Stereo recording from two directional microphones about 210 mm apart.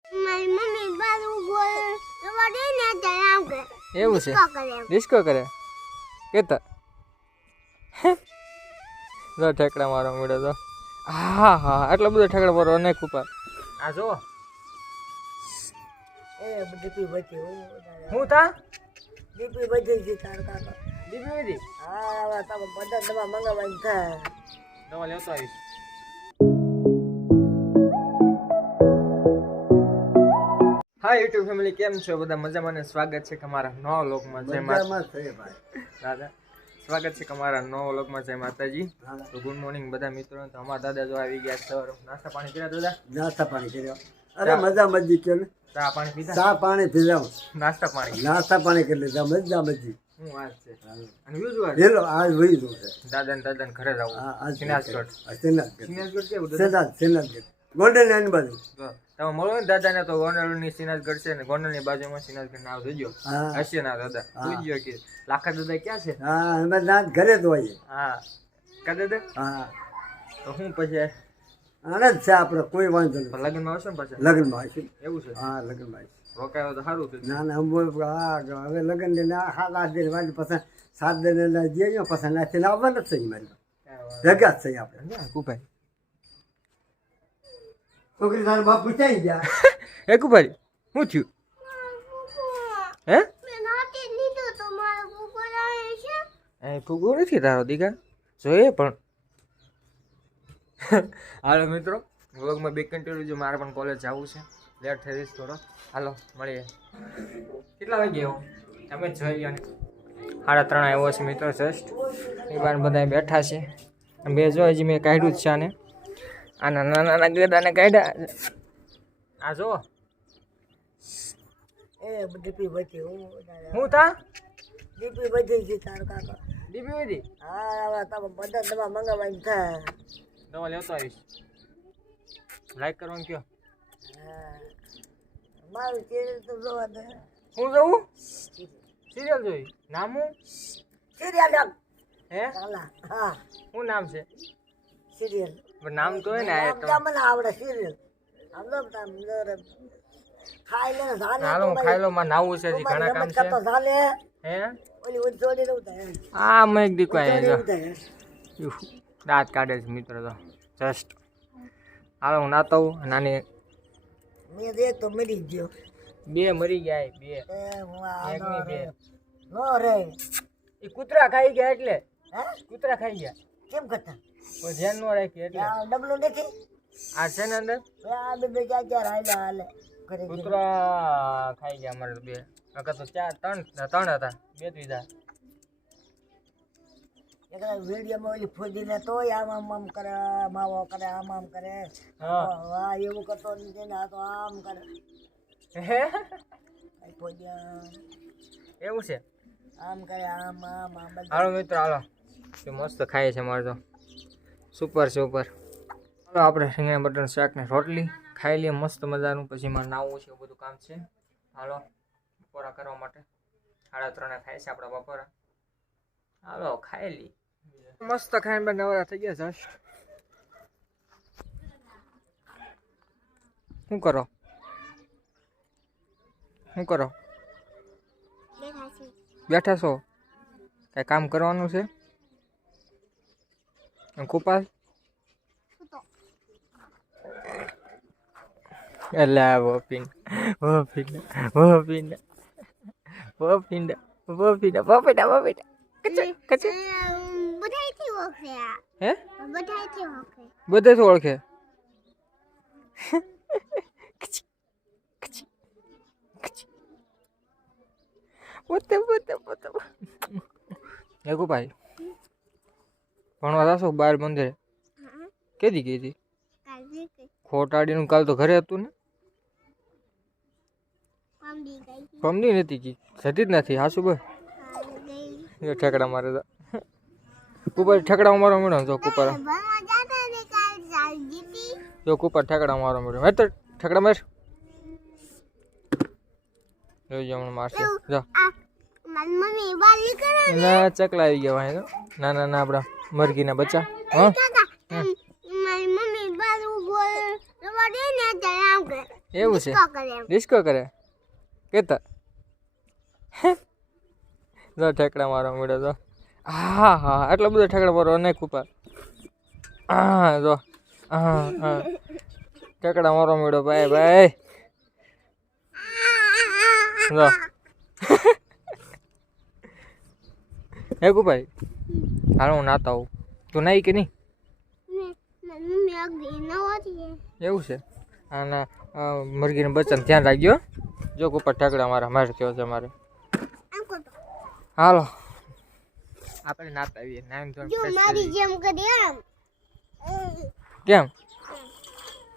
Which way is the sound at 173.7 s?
15° right (ahead or behind).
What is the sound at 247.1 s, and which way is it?
Cat, 20° right (ahead or behind).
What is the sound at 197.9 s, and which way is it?
Speech, centre (ahead or behind).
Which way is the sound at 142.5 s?
20° right (ahead or behind).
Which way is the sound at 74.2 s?
10° right (ahead or behind).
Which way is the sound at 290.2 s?
50° right (ahead or behind).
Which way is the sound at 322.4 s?
5° left (ahead or behind).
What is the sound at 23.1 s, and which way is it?
Speech, centre (ahead or behind).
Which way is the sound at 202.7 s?
20° right (ahead or behind).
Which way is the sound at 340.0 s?
30° right (ahead or behind).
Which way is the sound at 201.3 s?
Centre (ahead or behind).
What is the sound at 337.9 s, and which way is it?
A child's voice, 35° right (ahead or behind).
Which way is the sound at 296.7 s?
Centre (ahead or behind).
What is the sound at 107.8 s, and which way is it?
Speech, centre (ahead or behind).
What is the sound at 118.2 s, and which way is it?
A man's voice, 15° left (ahead or behind).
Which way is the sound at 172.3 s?
20° right (ahead or behind).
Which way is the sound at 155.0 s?
20° right (ahead or behind).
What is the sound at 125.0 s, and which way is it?
Speech, 15° right (ahead or behind).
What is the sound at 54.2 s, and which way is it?
Speech, 10° right (ahead or behind).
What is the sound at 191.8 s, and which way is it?
Speech, centre (ahead or behind).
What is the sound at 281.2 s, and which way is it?
A child's voice, centre (ahead or behind).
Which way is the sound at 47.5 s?
5° left (ahead or behind).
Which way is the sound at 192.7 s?
15° right (ahead or behind).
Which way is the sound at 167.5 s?
20° right (ahead or behind).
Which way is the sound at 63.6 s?
5° left (ahead or behind).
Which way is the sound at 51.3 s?
Centre (ahead or behind).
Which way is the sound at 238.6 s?
5° right (ahead or behind).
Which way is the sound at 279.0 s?
10° right (ahead or behind).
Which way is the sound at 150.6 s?
20° right (ahead or behind).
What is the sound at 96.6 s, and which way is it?
Speech, 20° left (ahead or behind).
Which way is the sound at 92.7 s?
Centre (ahead or behind).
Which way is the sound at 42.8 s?
10° right (ahead or behind).